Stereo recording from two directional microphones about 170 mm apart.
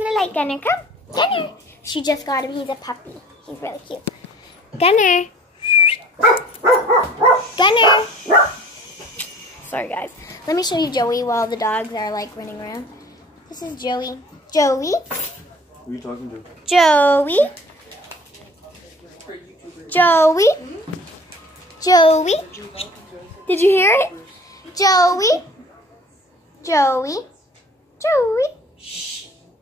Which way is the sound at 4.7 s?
40° left (ahead or behind).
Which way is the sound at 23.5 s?
15° left (ahead or behind).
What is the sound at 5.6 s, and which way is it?
Dog, 30° left (ahead or behind).